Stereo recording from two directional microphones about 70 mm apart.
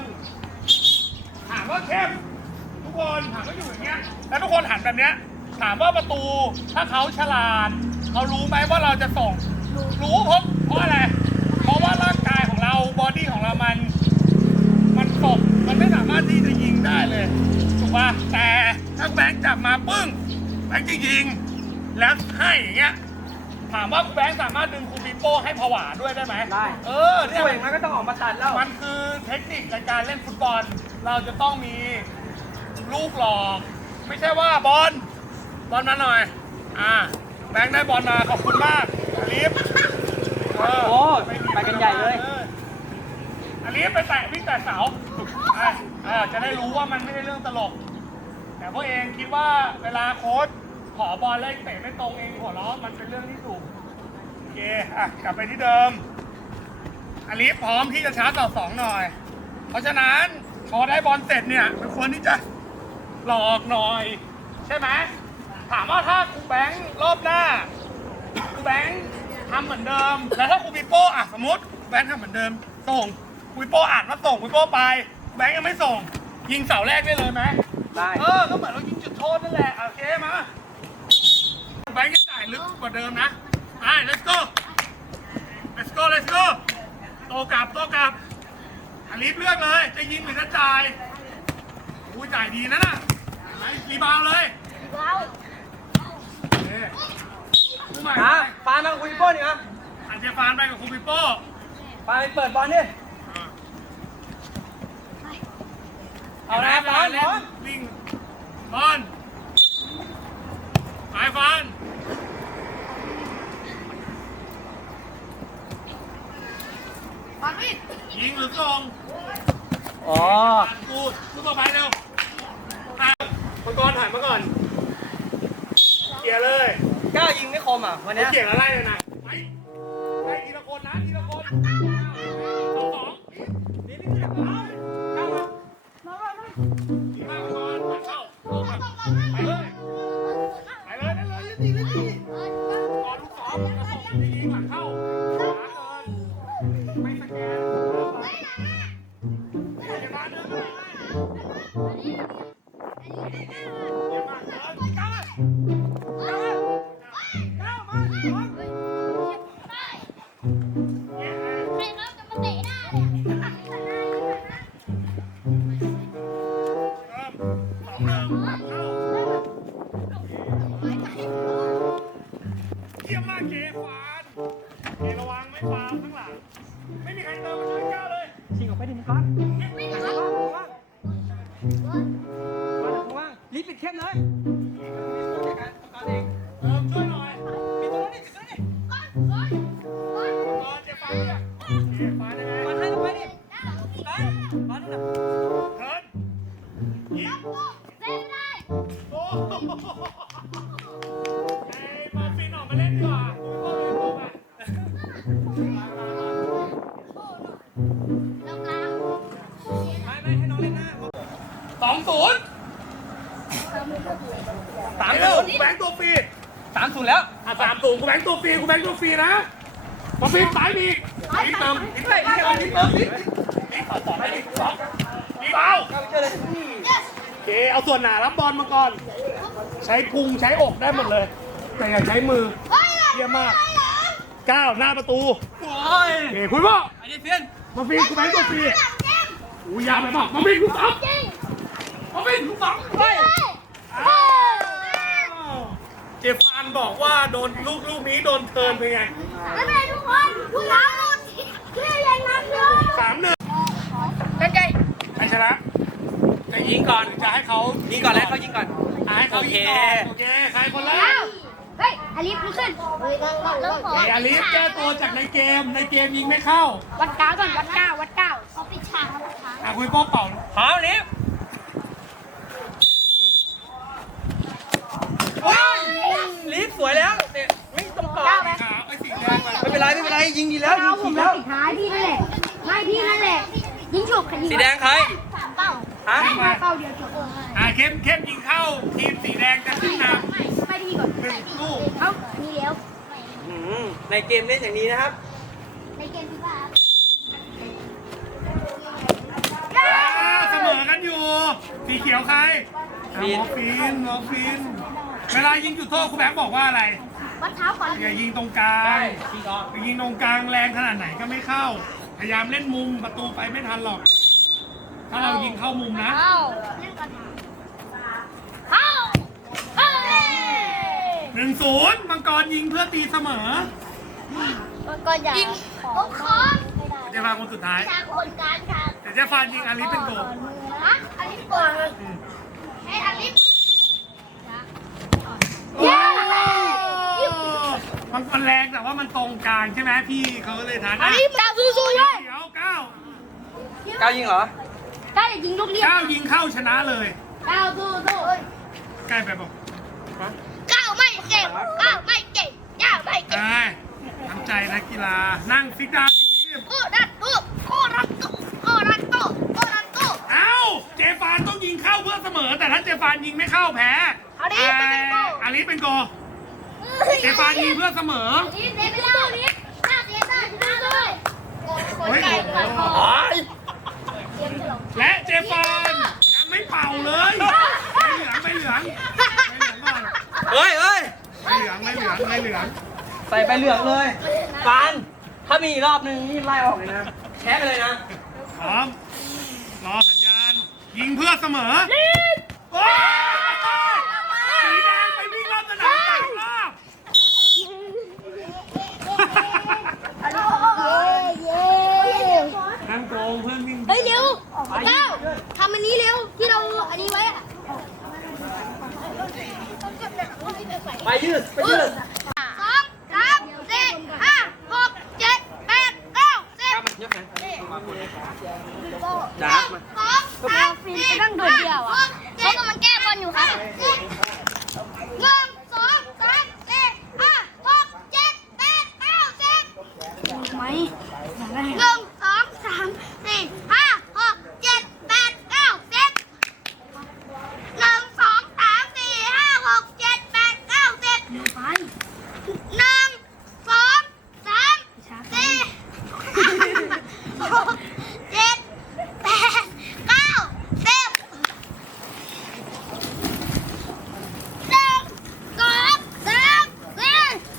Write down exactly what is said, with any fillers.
ถามว่าเข้มทุกคนถามว่าอยู่อย่างเงี้ยแล้วทุกคนหันแบบเนี้ยถามว่าประตูถ้าเขาฉลาดเขารู้ไหมว่าเราจะส่งรู้เพราะเพราะอะไรเพราะว่าร่างกายของเราบอดี้ของเรามันมันตกมันไม่สามารถที่จะยิงได้เลยถูกป่ะแต่ถ้าแบงค์จับมาปึ้งแบงค์จะยิงแล้วให้อย่างเงี้ยถามว่าแบงค์สามารถดึงครูปิโป้ให้ผวาด้วยได้ไหมได้เออเนี่ยมันก็ต้องออกมาตัดแล้วมันคือเทคนิคในการเล่นฟุตบอลเราจะต้องมีลูกหลอกไม่ใช่ว่าบอลบอลมาหน่อยอ่าแบงค์ได้บอลมาขอบคุณมากอลิฟโอ้ไปกันใหญ่เลยอลิฟไปแตะวิ่งแต่เสาเออจะได้รู้ว่ามันไม่ใช่เรื่องตลกแต่พวกเองคิดว่าเวลาโค้ชขอบอลเล่นเตะไม่ตรงเองหัวเราะมันเป็นเรื่องที่ถูกโอเคอ่ะกลับไปที่เดิมอลิฟพร้อมที่จะชาร์จต่อสองหน่อยเพราะฉะนั้นพอได้บอลเสร็จเนี่ยมันควรที่จะหลอกหน่อยใช่ไหมถามว่าถ้าครูแบงค์รอบหน้าครูแบงค์ทำเหมือนเดิมแล้วถ้าครูปิโป้อ่ะสมมติแบงค์ทำเหมือนเดิมส่งครูปิโป้อ่านว่าส่งครูปิโป้ไปแบงค์ยังไม่ส่งยิงเสาแรกได้เลยไหมได้เออก็เหมือนเรายิงจุดโทษนั่นแหละโอเคมาแบงค์จะจ่ายลึกกว่าเดิมนะไป let's go let's go let's go โตกลับโตกลับอลิฟเลือกเลยจะยิงหรือจะจ่ายอู้จ่ายดีนะน่ะไหนรีบาวเลยนะฟานมากับครูปิโป้นี่นะอาจจะฟานไปกับครูปิโป้ฟานไปเปิดบอลนี่เอาละฟานบอลวิ่งบอลไปฟานฟานวิ่งยิงหรือส่งอ๋อกูกูต่อไปเร็วมังกรถ่ายมาก่อนเกี่ยเลยก้าวยิงไม่คมอ่ะวันนี้เกี่ยอะไรเลยนะไปไปทีละคนนะทีละคนสองสองนี่นี่นี่เข้ามามามามาดีมากมังกรเข้าไปเลยไปเลยได้เลยดีดีดีก่อนลูกสองจะส่งดีดีก่อนเข้าหาเกินไม่สแกนอย่ามาเดินเลยอย่ามาเดินก้าวเยี่ยมมากเกฟานเกระวังไม่ฟาวข้างหลังไม่มีใครเติมมาช่วยก้าวเลยชิงออกไปดิมังกรไม่ได้ว่างว่างว่างรีบปิดเข้มเลยเติมช่วยหน่อยปิดตัวนี้ปิดตัวนี้ก่อนก่อนก่อนเจ็บฟานเนี่ยเจ็บฟานได้ไหมฟานให้ลงไปดิฟานฟานนู่นน่ะเทิร์นยิงเซฟได้โอ้มาฟินออกมาเล่นดีกว่าคุณพ่อเลยบอกมาไม่ไม่ให้น้องเล่นหน้าสองศูนย์สามศูนย์กูแบงค์ตัวฟรีสามศูนย์แล้วอ่ะสามศูนย์กูแบงค์ตัวฟรีกูแบงค์ตัวฟรีนะมาฟินสายดีนี่เติมนี่เติมนี่เติมนี่นี่ขอสองนี่สองนี่เบาโอเคเอาส่วนหนารับบอลมาก่อนใช้พุงใช้อกได้หมดเลย แต่อย่าใช้มือเยี่ยมมากก้าวหน้าประตูโอ้ยเฮ้ยคุยว่าไอ้เพื่อนมาฟินกูแบงค์ตัวฟรีอู้ยาไปมากมาฟินกูตับมาฟินกูตับเฮ้ยเจฟานบอกว่าโดนลูกลูกนี้โดนเทิร์นเป็นไงไม่เป็นทุกคนคุณน้ำหมดเล่นแรงน้ำเยอะสามหนึ่งเป็นไงใครชนะจะยิงก่อนหรือจะให้เขายิงก่อนแล้วเขายิงก่อนให้เขายิงก่อนโอเคใครคนแรกเฮ้ยอลิฟลุกขึ้นเฮ้ยอลิฟแก้ตัวจากในเกมในเกมยิงไม่เข้าวัดก้าวก่อนวัดก้าววัดก้าวเขาปิดฉากเขาปิดฉากอ่ะคุยโป๊ะเป่าพร้อมอลิฟลิฟสวยแล้วเตะไม่ต้องต่อไม่เป็นไรไม่เป็นไรยิงดีแล้วยิงถูกแล้วท้ายพี่นั่นแหละไม่พี่นั่นแหละยิงฉุกสีแดงใครสามเป้าฮะเป้าเดียวจบอ่าเข้มเข้มยิงเข้าทีมสีแดงจะขึ้นนำไม่ดีก่อนเป็นลูกเขามีแล้วในเกมเล่นอย่างนี้นะครับในเกมคือว่าเสมอกันอยู่สีเขียวใครมอร์ฟินมอร์ฟินเวลายิงจุดโทษคุณแบงค์บอกว่าอะไรวัดเท้าก่อนอย่ายิงตรงกลางไปยิงตรงกลางแรงขนาดไหนก็ไม่เข้าพยายามเล่นมุมประตูไปไม่ทันหรอกถ้าเรายิงเข้ามุมนะเข้าเข้าหนึ่งศูนย์มังกรยิงเพื่อตีเสมอมังกรยิงผมขอเจฟานคนสุดท้ายคนกลางค่ะแต่เจฟานยิงอลิฟเป็นโกลนะอลิฟก่อนให้อลิฟมันมันแรงแต่ว่ามันตรงกลางใช่ไหมพี่เขาเลยทานอลิฟดาวสู้ๆเลยเดี๋ยวก้าวก้าวยิงเหรอก้าวยิงลูกเลี้ยงก้าวยิงเข้าชนะเลยก้าวสู้ๆใกล้ไปบอกก้าวไม่เก่งก้าวไม่เก่งก้าวไม่เก่งทำใจนักกีฬานั่งฟิกดาวทีมโอ้รัตโต้โอ้รัตโต้โอ้รัตโต้โอ้รัตโต้เอ้าเจฟานต้องยิงเข้าเพื่อเสมอแต่ถ้าเจฟานยิงไม่เข้าแพ้อลิฟเป็นโกอลิฟเป็นโกเจฟานยิงเพื่อเสมออลิฟเล่นไปแล้วอลิฟหน้าเสียหน้าชนะเลยและเจฟานยังไม่เป่าเลยไม่เหลืองไม่เหลืองเฮ้ยเฮ้ยไม่เหลืองไม่เหลืองไม่เหลืองใส่ไปเหลืองเลยฟานถ้ามีรอบนึงนี่ไล่ออกเลยนะแพ้ไปเลยนะพร้อมรอสัญญาณยิงเพื่อเสมอสีแดงไปวิ่งรอบสนามสามรอบนั่งโกงเพื่อนวิ่งเฮ้ยเร็วเก้าทำอันนี้เร็วที่เราอันนี้ไว้อะไปยืดไปยืดสองสามสี่ห้าหกเจ็ดแปดเก้าสิบจ้าสองสามสี่ห้าหกเจ็ดมันแก้บอลอยู่ครับหนึ่งสองสามสี่ห้าหกเจ็ดแปดเก้าสิบไหมหนึ่งสองสามสี่ห้าหกเจ็ดแปดเก้าสิบหนึ่งสองสามสี่ห้าหกเจ็ดแปดเก้าสิบหนึ่งสองสามสี่หกเจ็ดแปดเก้าสิบ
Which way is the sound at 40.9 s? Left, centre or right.
Right.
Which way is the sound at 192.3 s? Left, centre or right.
Left.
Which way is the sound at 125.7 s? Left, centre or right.
Left.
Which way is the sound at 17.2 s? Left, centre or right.
Right.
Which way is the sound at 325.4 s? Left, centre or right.
Centre.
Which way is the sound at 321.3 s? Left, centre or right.
Left.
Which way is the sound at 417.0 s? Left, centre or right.
Centre.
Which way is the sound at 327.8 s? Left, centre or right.
Right.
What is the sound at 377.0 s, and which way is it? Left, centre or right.
A woman's voice, left.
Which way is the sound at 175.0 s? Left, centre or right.
Right.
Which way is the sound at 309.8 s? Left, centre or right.
Left.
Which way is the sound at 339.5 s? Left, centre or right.
Centre.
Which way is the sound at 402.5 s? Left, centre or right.
Right.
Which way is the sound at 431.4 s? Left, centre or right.
Centre.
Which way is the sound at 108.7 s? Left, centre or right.
Centre.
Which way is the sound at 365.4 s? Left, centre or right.
Left.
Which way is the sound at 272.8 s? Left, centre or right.
Right.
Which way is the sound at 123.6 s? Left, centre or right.
Left.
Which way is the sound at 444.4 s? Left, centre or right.
Centre.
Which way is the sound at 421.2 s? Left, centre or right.
Right.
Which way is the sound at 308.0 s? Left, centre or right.
Left.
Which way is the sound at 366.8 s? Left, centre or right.
Right.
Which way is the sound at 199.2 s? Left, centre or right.
Left.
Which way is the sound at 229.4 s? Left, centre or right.
Left.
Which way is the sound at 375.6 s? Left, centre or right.
Right.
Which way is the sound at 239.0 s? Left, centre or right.
Left.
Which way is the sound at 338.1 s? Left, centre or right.
Left.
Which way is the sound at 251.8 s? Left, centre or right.
Left.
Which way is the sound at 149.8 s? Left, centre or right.
Left.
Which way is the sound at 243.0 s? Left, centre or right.
Right.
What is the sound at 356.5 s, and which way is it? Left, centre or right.
Smoke detector, centre.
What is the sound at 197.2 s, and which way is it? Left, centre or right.
Music, left.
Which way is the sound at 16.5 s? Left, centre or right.
Centre.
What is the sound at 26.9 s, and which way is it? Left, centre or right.
Speech, centre.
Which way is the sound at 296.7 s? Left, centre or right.
Right.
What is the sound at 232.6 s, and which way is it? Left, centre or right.
Children playing, left.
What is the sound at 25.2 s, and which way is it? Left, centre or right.
Speech, centre.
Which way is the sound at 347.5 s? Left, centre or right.
Right.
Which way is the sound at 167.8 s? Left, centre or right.
Left.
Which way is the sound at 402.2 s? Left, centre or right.
Left.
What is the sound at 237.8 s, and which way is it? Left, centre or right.
A child's voice, left.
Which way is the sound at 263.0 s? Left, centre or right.
Left.